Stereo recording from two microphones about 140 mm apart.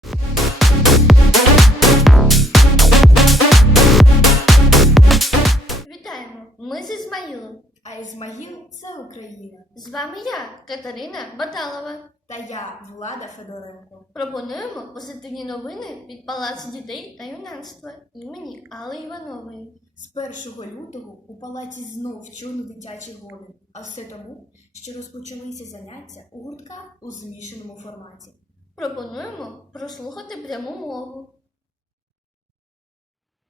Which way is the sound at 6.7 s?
Centre (ahead or behind).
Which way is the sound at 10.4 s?
Centre (ahead or behind).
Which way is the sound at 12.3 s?
60° left (ahead or behind).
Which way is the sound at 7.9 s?
55° left (ahead or behind).